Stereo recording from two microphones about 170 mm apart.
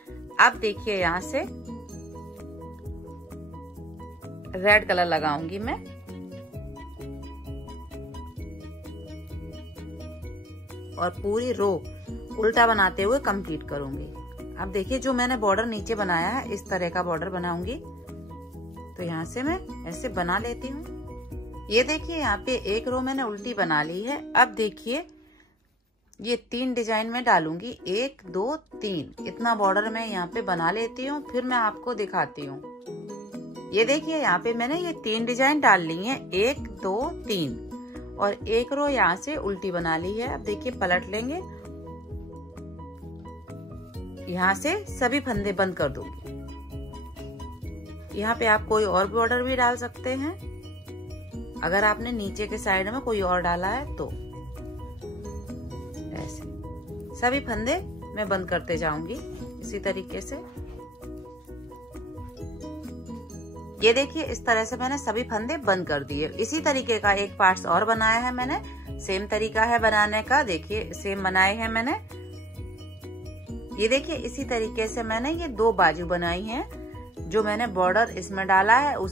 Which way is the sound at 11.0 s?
20° left (ahead or behind).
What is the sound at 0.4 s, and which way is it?
A woman's voice, 10° left (ahead or behind).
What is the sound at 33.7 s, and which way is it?
A woman's voice, 20° left (ahead or behind).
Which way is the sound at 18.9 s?
15° left (ahead or behind).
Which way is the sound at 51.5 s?
20° left (ahead or behind).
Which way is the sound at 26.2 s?
20° left (ahead or behind).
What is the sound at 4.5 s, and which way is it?
Speech, 15° left (ahead or behind).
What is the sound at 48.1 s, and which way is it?
Speech, 20° left (ahead or behind).